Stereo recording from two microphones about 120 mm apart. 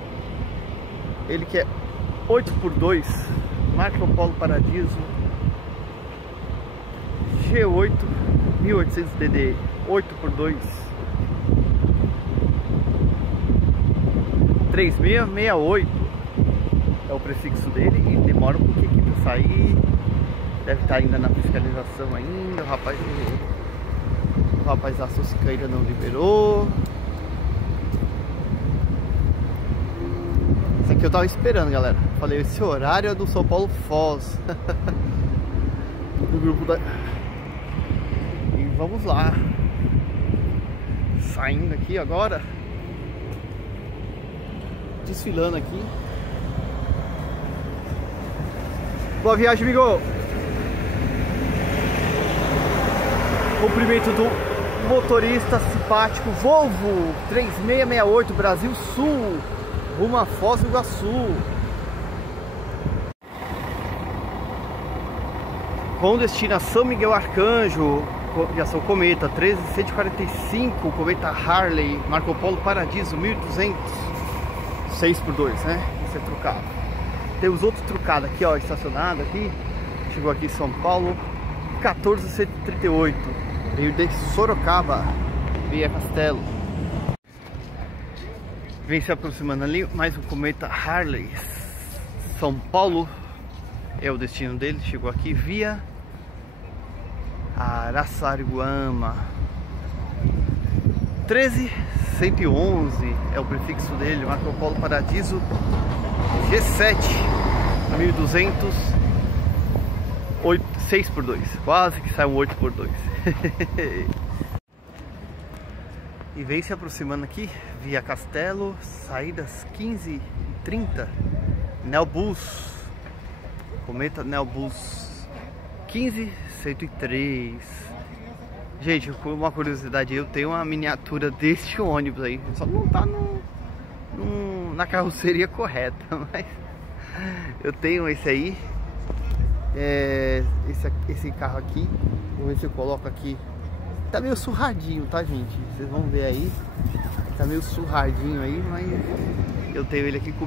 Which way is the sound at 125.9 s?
15° right (ahead or behind).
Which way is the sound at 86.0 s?
10° right (ahead or behind).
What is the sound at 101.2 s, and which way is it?
Speech, 5° right (ahead or behind).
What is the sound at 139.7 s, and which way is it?
Speech, 30° left (ahead or behind).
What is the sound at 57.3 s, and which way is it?
Speech, 25° right (ahead or behind).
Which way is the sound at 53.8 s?
10° right (ahead or behind).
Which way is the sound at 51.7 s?
90° left.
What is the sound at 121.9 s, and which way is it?
Speech, 15° right (ahead or behind).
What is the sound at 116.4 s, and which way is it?
Speech, 20° right (ahead or behind).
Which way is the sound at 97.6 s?
20° right (ahead or behind).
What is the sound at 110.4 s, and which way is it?
Speech, 10° right (ahead or behind).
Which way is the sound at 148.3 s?
35° left (ahead or behind).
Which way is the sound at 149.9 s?
5° left (ahead or behind).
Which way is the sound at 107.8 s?
10° right (ahead or behind).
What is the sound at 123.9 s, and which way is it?
Speech, 25° right (ahead or behind).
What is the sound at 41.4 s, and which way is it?
Speech, centre (ahead or behind).